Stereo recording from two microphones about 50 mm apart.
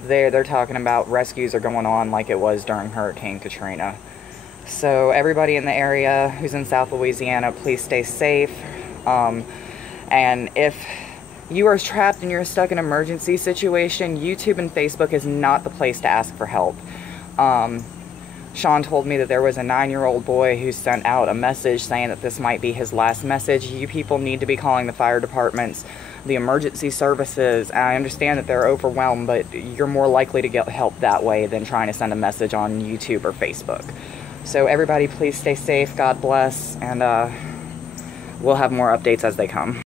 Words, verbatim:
there they're talking about rescues are going on like it was during Hurricane Katrina. So everybody in the area who's in South Louisiana, please stay safe. Um, and if you are trapped and you're stuck in an emergency situation, YouTube and Facebook is not the place to ask for help. Um, Sean told me that there was a nine-year-old boy who sent out a message saying that this might be his last message. You people need to be calling the fire departments, the emergency services. And I understand that they're overwhelmed, but you're more likely to get help that way than trying to send a message on YouTube or Facebook. So everybody please stay safe, God bless, and uh, we'll have more updates as they come.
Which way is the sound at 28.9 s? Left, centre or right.
Left.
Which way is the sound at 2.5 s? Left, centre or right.
Left.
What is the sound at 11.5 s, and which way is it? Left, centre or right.
Speech, left.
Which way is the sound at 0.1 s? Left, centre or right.
Centre.